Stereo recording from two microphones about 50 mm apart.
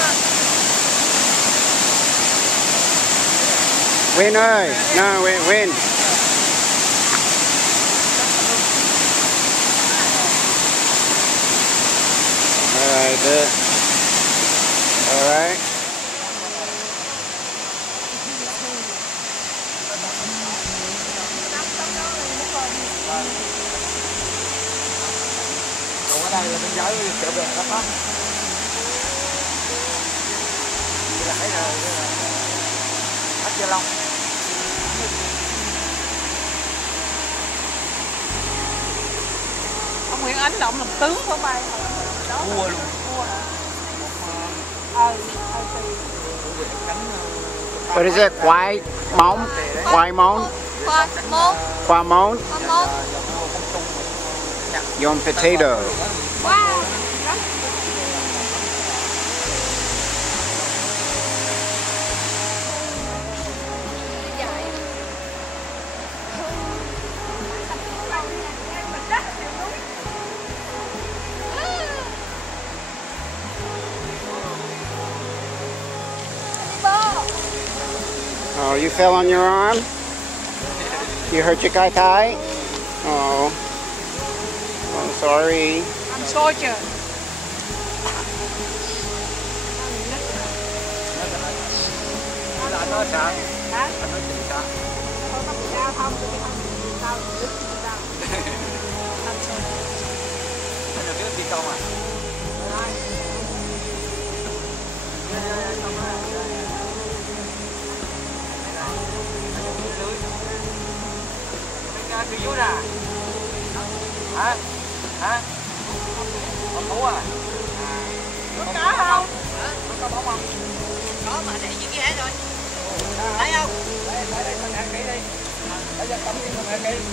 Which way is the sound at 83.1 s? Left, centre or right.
Right.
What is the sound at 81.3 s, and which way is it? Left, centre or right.
Speech, right.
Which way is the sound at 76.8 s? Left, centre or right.
Right.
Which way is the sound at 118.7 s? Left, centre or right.
Centre.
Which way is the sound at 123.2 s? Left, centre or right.
Centre.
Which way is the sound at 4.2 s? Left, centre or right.
Centre.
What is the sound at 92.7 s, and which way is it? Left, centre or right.
Speech, left.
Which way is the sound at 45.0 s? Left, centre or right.
Right.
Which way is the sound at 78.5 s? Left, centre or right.
Right.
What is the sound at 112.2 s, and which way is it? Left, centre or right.
Speech, right.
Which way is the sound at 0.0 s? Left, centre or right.
Centre.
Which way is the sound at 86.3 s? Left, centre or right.
Centre.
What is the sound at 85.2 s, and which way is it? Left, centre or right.
Speech, right.